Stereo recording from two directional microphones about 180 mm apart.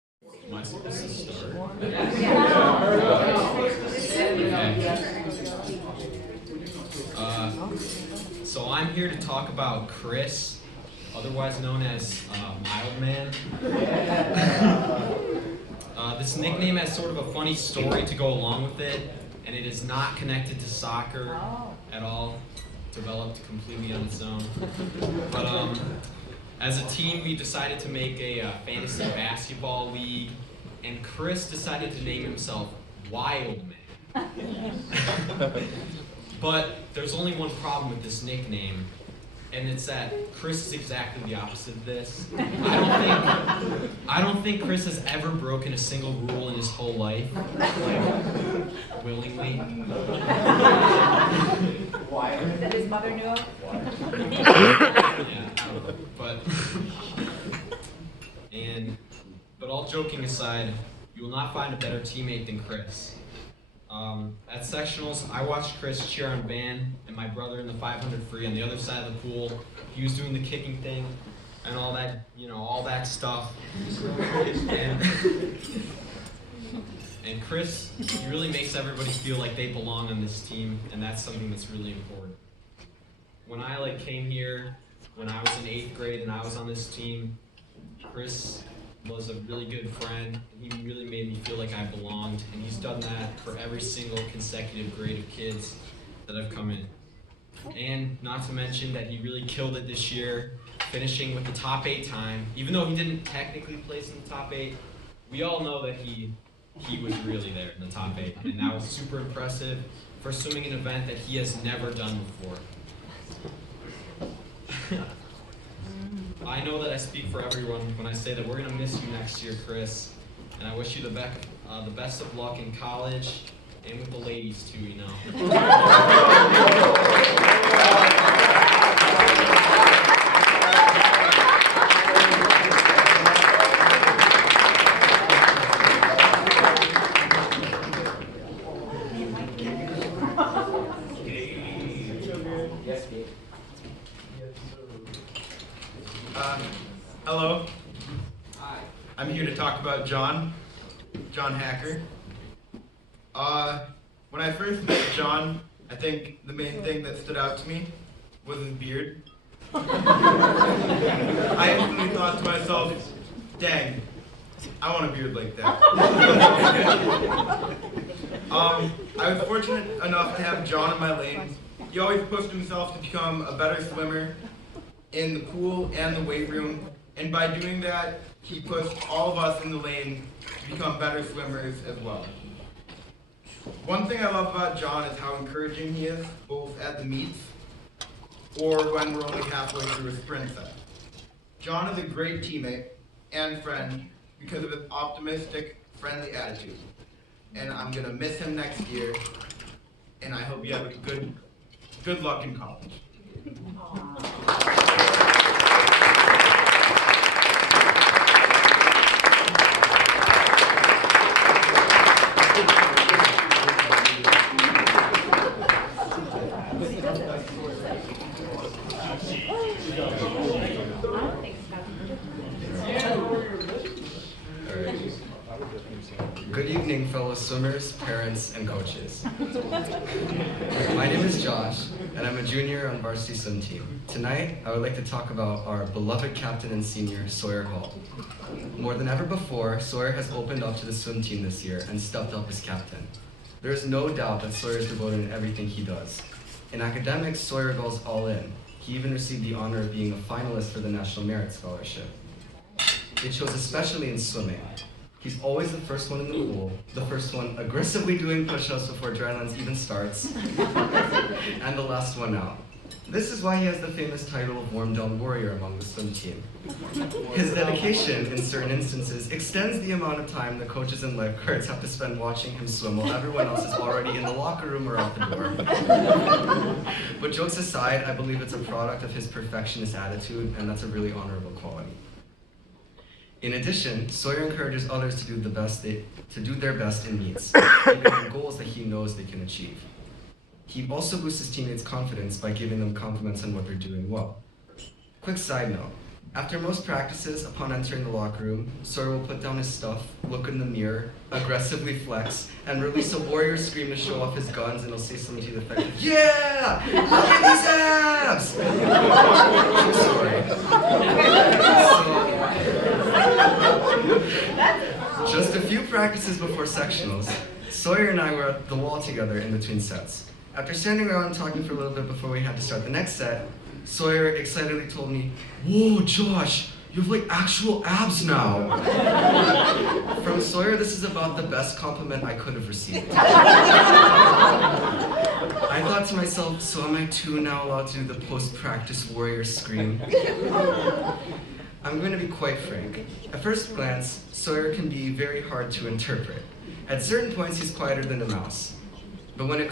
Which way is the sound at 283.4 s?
10° right (ahead or behind).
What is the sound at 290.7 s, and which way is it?
Speech, 10° right (ahead or behind).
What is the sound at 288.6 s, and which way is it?
Speech, 10° right (ahead or behind).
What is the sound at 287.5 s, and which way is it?
Cough, 15° left (ahead or behind).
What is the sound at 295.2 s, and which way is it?
Speech, 10° right (ahead or behind).